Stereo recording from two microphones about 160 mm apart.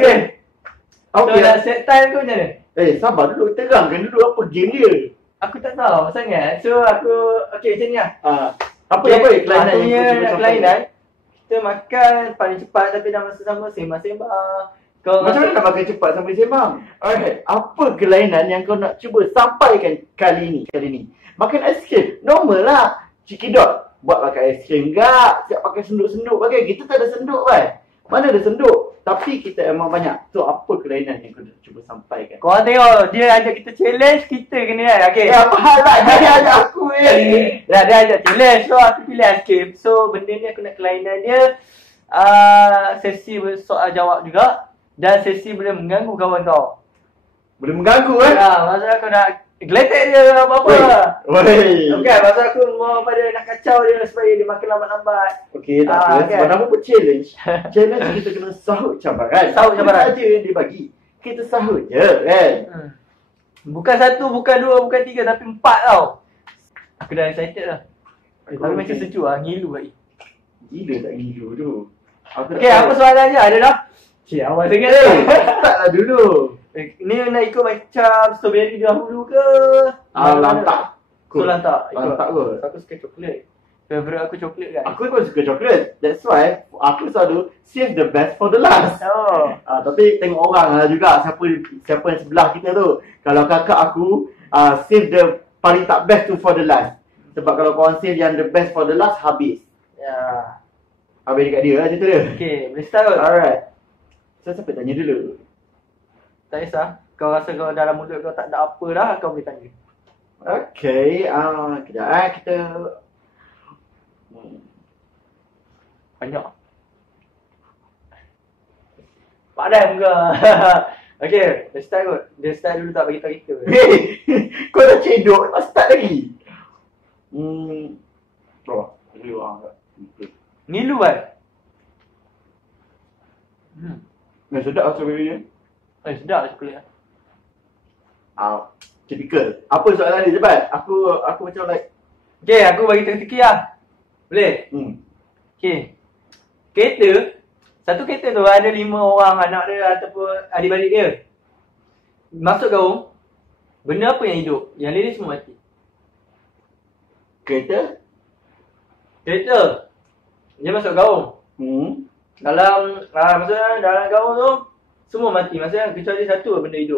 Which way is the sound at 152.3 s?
5° left (ahead or behind).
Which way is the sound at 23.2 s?
15° right (ahead or behind).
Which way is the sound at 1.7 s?
Centre (ahead or behind).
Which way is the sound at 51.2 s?
15° right (ahead or behind).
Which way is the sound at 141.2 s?
10° right (ahead or behind).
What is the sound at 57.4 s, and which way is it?
A man's voice, 5° left (ahead or behind).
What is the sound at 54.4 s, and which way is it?
A man's voice, 10° left (ahead or behind).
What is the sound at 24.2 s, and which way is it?
Speech, 15° right (ahead or behind).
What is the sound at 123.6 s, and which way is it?
Speech, 15° right (ahead or behind).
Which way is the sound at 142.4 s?
10° left (ahead or behind).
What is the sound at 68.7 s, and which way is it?
A man's voice, 10° left (ahead or behind).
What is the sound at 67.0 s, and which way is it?
A man's voice, 5° left (ahead or behind).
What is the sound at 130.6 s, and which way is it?
Speech, 10° left (ahead or behind).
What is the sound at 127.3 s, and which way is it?
Speech, 10° right (ahead or behind).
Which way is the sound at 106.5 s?
10° left (ahead or behind).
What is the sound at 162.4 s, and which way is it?
A man's voice, 15° left (ahead or behind).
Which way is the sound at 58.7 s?
15° right (ahead or behind).